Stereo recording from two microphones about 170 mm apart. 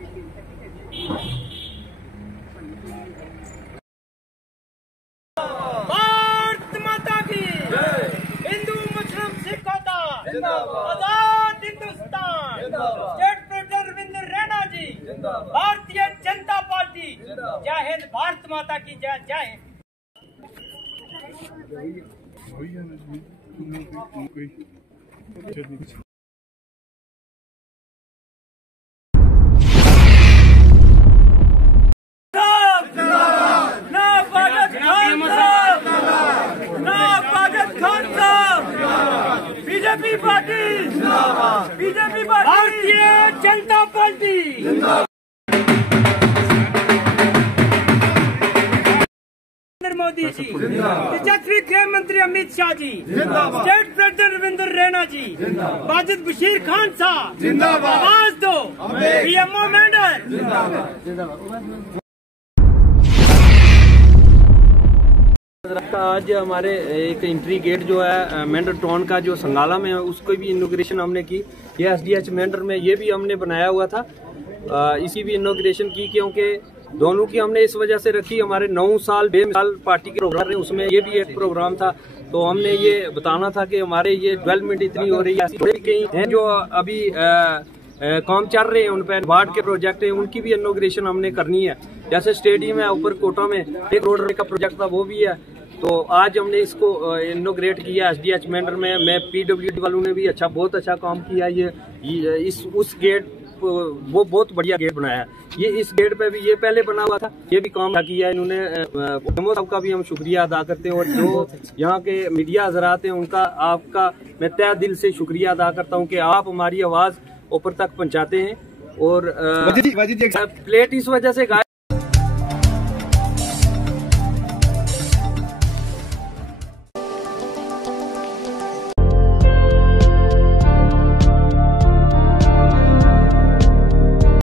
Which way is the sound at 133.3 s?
Centre (ahead or behind).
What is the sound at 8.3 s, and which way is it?
Vehicle, 35° left (ahead or behind).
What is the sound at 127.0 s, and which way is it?
Music, centre (ahead or behind).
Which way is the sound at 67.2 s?
Centre (ahead or behind).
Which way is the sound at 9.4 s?
Centre (ahead or behind).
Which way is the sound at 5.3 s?
5° right (ahead or behind).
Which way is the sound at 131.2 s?
Centre (ahead or behind).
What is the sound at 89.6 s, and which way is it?
A man's voice, centre (ahead or behind).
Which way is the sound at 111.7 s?
5° right (ahead or behind).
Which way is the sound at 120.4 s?
5° left (ahead or behind).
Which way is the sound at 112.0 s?
5° right (ahead or behind).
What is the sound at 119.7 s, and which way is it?
Speech, 40° left (ahead or behind).